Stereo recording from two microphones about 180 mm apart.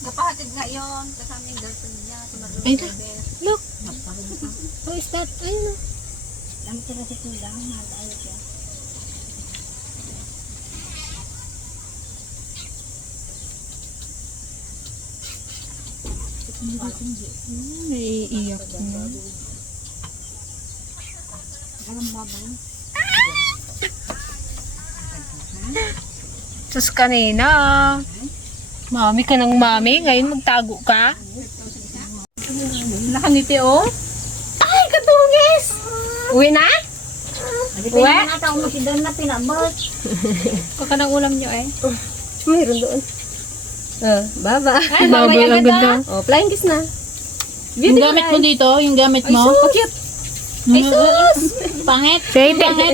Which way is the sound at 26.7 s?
20° left (ahead or behind).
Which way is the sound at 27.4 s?
5° right (ahead or behind).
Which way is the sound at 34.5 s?
25° left (ahead or behind).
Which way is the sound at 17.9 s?
35° right (ahead or behind).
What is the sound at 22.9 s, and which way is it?
Dog, 10° left (ahead or behind).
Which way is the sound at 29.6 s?
25° left (ahead or behind).